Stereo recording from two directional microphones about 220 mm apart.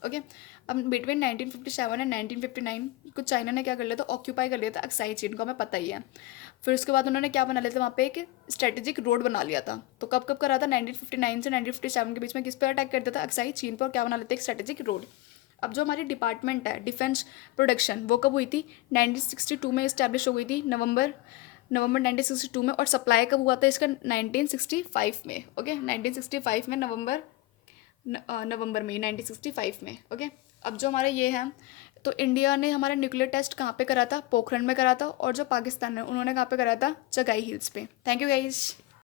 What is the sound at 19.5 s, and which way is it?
A woman's voice, 40° left (ahead or behind).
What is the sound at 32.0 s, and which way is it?
A woman's voice, 45° left (ahead or behind).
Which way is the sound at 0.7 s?
45° left (ahead or behind).